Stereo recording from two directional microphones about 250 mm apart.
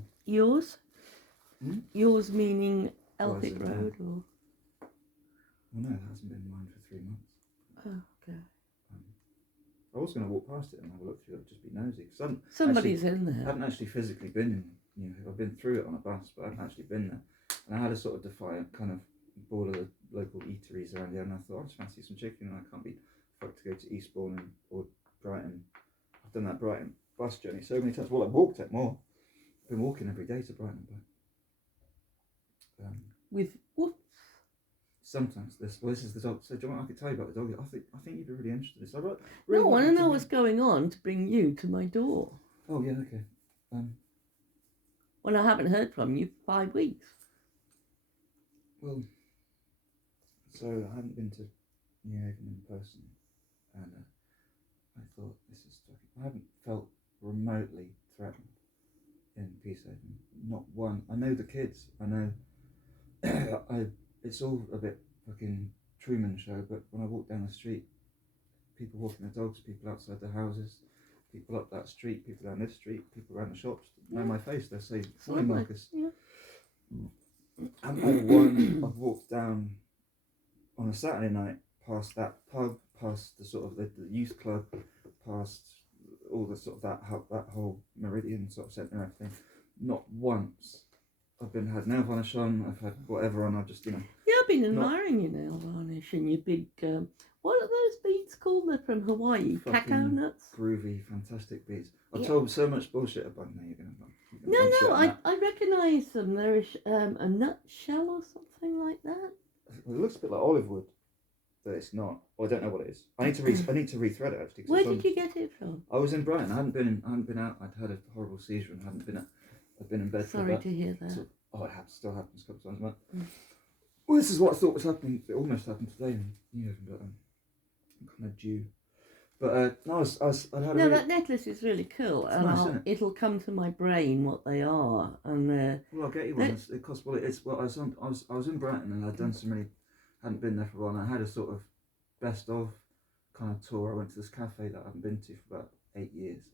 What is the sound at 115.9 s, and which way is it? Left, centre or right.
Speech, centre.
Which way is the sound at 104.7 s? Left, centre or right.
Right.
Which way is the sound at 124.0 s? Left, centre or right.
Centre.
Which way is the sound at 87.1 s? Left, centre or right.
Centre.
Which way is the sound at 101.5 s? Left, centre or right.
Centre.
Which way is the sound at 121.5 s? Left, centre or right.
Centre.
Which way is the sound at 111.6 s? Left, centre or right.
Centre.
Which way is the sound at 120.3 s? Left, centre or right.
Right.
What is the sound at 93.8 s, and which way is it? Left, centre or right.
Speech, right.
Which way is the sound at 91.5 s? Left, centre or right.
Centre.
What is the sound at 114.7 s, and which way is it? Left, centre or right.
Speech, right.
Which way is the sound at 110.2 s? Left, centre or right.
Centre.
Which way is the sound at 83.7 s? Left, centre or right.
Centre.